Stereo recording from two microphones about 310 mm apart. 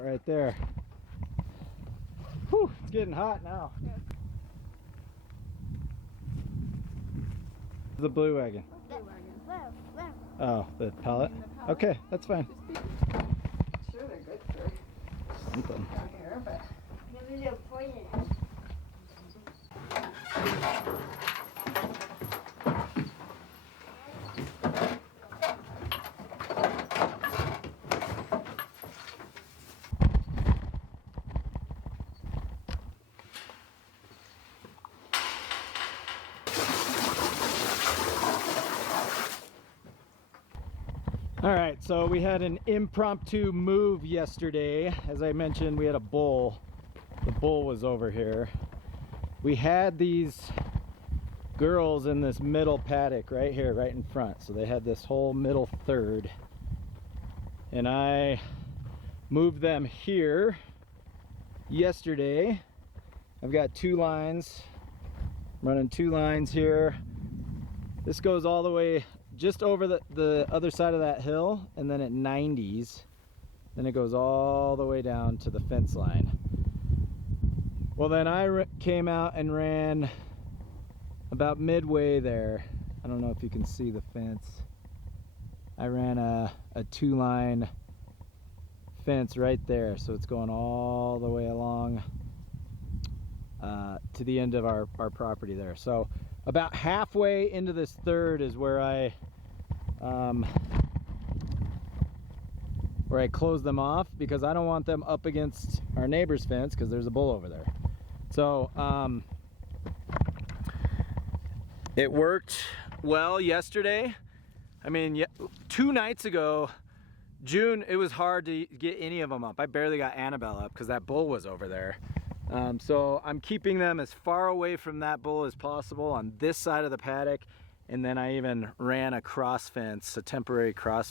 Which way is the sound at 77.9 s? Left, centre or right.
Centre.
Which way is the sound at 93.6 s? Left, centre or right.
Centre.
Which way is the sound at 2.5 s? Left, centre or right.
Centre.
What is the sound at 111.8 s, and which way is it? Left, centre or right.
Speech, centre.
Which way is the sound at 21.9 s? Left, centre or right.
Centre.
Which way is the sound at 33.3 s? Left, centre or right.
Centre.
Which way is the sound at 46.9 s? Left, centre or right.
Centre.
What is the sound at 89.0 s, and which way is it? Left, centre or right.
Speech, centre.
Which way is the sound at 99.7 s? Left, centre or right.
Centre.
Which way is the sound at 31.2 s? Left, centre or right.
Centre.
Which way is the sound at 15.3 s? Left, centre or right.
Centre.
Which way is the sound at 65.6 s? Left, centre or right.
Centre.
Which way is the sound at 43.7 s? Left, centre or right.
Centre.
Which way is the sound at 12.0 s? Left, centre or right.
Centre.